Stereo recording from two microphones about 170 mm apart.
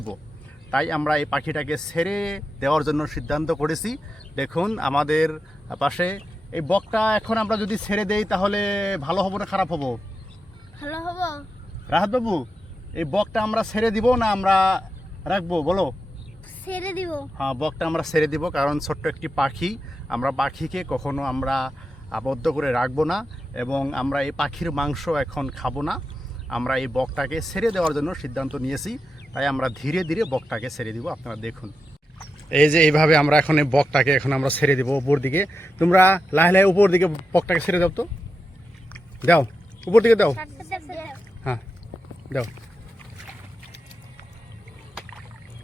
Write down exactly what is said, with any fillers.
তাই আমরা এই পাখিটাকে ছেড়ে দেওয়ার জন্য সিদ্ধান্ত করেছি। দেখুন আমাদের পাশে এই বকটা এখন আমরা যদি ছেড়ে দেই তাহলে ভালো হবে না খারাপ হবো? ভালো হবে। রাহাত বাবু, এই বকটা আমরা ছেড়ে দিব না আমরা রাখবো বলো? ছেড়ে দিব। হ্যাঁ, বকটা আমরা ছেড়ে দিব, কারণ ছোট্ট একটি পাখি, আমরা পাখিকে কখনো আমরা আবদ্ধ করে রাখবো না এবং আমরা এই পাখির মাংস এখন খাবো না। আমরা এই বকটাকে ছেড়ে দেওয়ার জন্য সিদ্ধান্ত নিয়েছি, তাই আমরা ধীরে ধীরে বকটাকে ছেড়ে দিব। আপনারা দেখুন এই যে এইভাবে আমরা এখন এই বকটাকে এখন আমরা ছেড়ে দিব উপর দিকে। তোমরা লাহে লাহে উপর দিকে বকটাকে ছেড়ে দাও, তো দাও উপর দিকে দাও। হ্যাঁ দাও।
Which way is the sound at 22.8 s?
Centre (ahead or behind).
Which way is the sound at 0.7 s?
5° left (ahead or behind).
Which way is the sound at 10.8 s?
15° left (ahead or behind).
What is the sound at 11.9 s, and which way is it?
A man's voice, 5° left (ahead or behind).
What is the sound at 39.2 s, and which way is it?
A man's voice, 10° left (ahead or behind).